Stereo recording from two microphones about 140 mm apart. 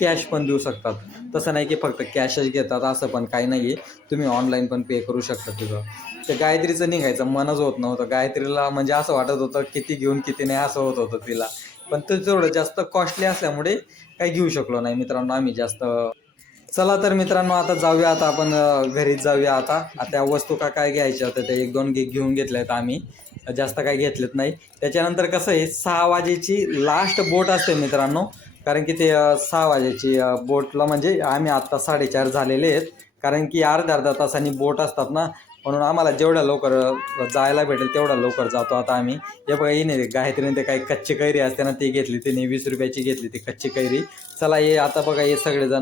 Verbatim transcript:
Cash पण देऊ शकतात. तसं नाही की फक्त कॅशच घेतात असं पण काही नाही आहे, तुम्ही ऑनलाईन पण पे करू शकता तिथं. तर गायत्रीचं निघायचं मनच होत नव्हतं. गायत्रीला म्हणजे असं वाटत होतं किती घेऊन किती नाही असं होत होतं तिला, पण ते थोडं जास्त कॉस्टली असल्यामुळे काही घेऊ शकलो नाही मित्रांनो आम्ही जास्त. चला तर मित्रांनो आता जाऊया, आता आपण घरीच जाऊया. आता आता वस्तू का काय घ्यायच्या होत्या त्या एक दोन घे घेऊन घेतल्या आहेत आम्ही, जास्त काही घेतलेत नाही. त्याच्यानंतर कसं आहे सहा वाजेची लास्ट बोट असते मित्रांनो, कारण की ते सहा वाजेची बोटला म्हणजे आम्ही आत्ता साडेचार झालेले आहेत, कारण की अर्ध्या अर्धा तासांनी बोट असतात ना, म्हणून आम्हाला जेवढ्या लवकर जायला भेटेल तेवढ्या लवकर जातो आता आम्ही. हे बघा ही नाही गायत्रीने ते काही कच्ची कैरी असते ना ती घेतली, तिने वीस रुपयाची घेतली ती कच्ची कैरी. चला हे आता बघा हे सगळेजण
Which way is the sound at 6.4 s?
20° left (ahead or behind).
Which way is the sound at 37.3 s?
20° left (ahead or behind).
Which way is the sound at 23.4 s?
15° left (ahead or behind).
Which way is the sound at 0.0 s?
15° left (ahead or behind).